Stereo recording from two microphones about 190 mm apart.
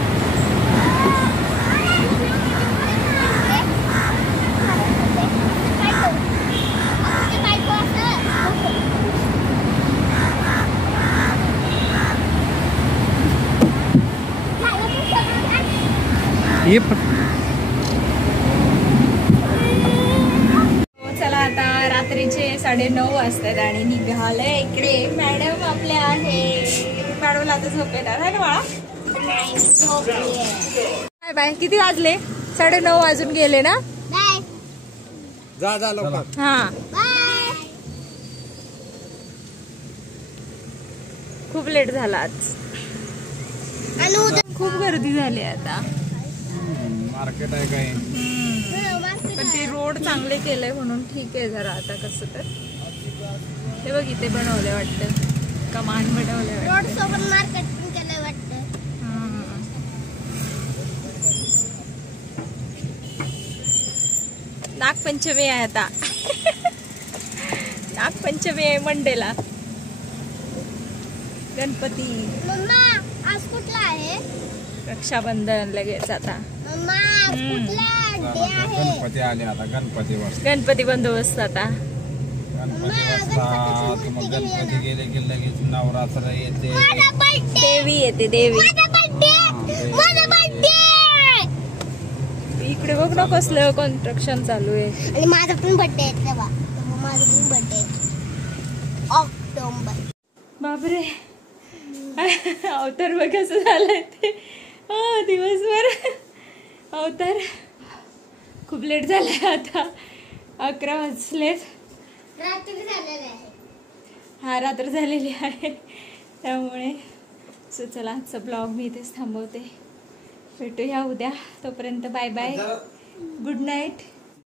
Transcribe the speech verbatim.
चला आता रात्रीचे साडे नऊ वाजतात आणि निघालंय इकडे. मॅडम आपल्या आहे. मॅडमला आता झोप येतात ना बाळा. Bye bye. किती वाजले? साडे नऊ वाजून गेले ना. जा जा लवकर. हा खूप लेट झाला आज. खूप गर्दी झाली आता. मार्केट आहे काय पण ते रोड चांगले केलंय म्हणून ठीक आहे जरा आता कसं तर. ते बघ इथे बनवले वाटतं. कमान बनवले रोड सोबत मार्केट पण केलंय वाटतं. नागपंचमी आहे आता. नागपंचमी आहे मंडेला. गणपती. मम्मा आज कुठला आहे? रक्षाबंधन लगेच आता. गणपती आले आता. गणपती गणपती बंदोबस्त आता. गणपती गणपती गेले की लगेच नवरात्र येते. देवी येते. देवी इकडे बघ ना कसलं कन्स्ट्रक्शन चालू आहे. आणि माझा पण बर्थडे आहे तेव्हा. माझा पण बर्थडे ऑक्टोबर. बापरे अवतार बघ कसं झालंय ते. दिवसभर अवतार. खूप लेट झालाय आता. अकरा वाजलेत. रात्र झालेली आहे. हा रात्र झालेली आहे त्यामुळे सो चला आजचा ब्लॉग मी इथेच थांबवते. भेटूया उद्या. तोपर्यंत बाय बाय. Good night.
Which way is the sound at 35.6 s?
10° left (ahead or behind).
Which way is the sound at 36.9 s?
15° right (ahead or behind).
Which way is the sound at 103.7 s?
Centre (ahead or behind).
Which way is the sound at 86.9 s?
35° left (ahead or behind).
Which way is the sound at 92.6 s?
15° left (ahead or behind).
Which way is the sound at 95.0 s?
40° left (ahead or behind).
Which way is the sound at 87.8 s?
10° right (ahead or behind).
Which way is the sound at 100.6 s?
5° right (ahead or behind).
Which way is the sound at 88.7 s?
35° left (ahead or behind).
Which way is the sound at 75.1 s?
5° left (ahead or behind).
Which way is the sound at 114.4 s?
Centre (ahead or behind).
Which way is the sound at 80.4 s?
10° left (ahead or behind).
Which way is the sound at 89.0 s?
20° left (ahead or behind).